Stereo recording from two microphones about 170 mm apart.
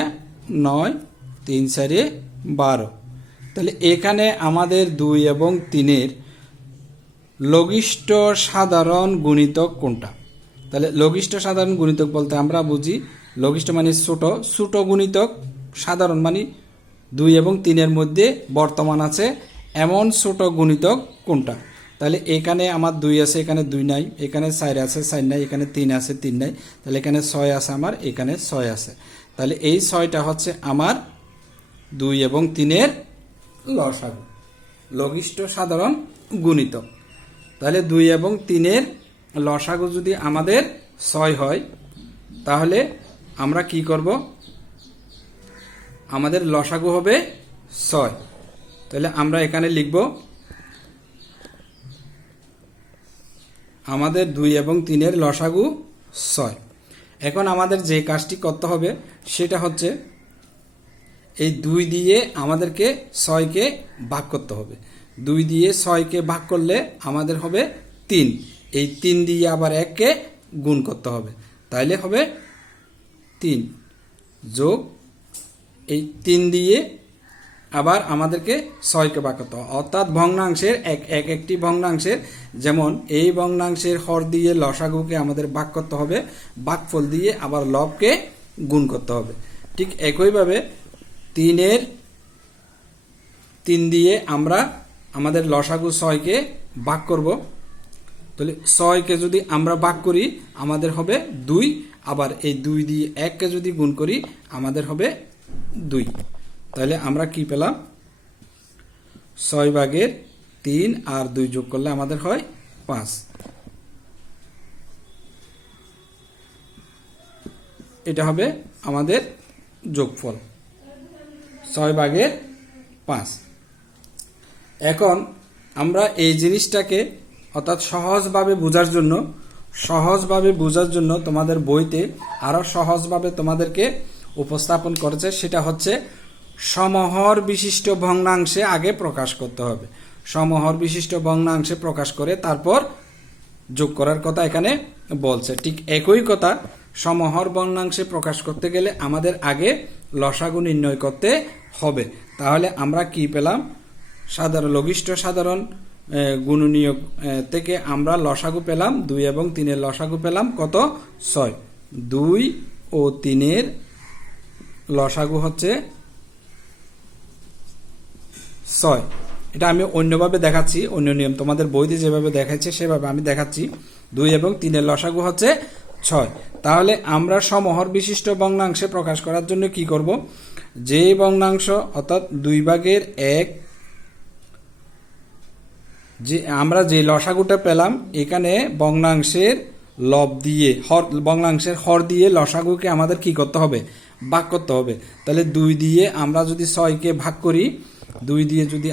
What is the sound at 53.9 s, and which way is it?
A man's voice, centre (ahead or behind).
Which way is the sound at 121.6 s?
10° left (ahead or behind).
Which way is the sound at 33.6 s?
20° right (ahead or behind).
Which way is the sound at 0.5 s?
Centre (ahead or behind).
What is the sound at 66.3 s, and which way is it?
Speech, centre (ahead or behind).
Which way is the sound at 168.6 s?
15° left (ahead or behind).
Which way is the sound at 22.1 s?
Centre (ahead or behind).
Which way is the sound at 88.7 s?
Centre (ahead or behind).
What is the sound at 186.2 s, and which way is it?
A man's voice, 10° left (ahead or behind).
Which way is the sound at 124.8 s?
20° right (ahead or behind).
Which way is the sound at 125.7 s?
5° right (ahead or behind).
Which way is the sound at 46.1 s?
5° right (ahead or behind).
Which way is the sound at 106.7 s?
Centre (ahead or behind).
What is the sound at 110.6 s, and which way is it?
Speech, centre (ahead or behind).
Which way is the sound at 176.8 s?
5° left (ahead or behind).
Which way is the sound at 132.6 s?
10° left (ahead or behind).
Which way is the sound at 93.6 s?
Centre (ahead or behind).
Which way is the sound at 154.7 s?
Centre (ahead or behind).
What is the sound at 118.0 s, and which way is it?
A man's voice, 5° left (ahead or behind).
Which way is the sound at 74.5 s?
Centre (ahead or behind).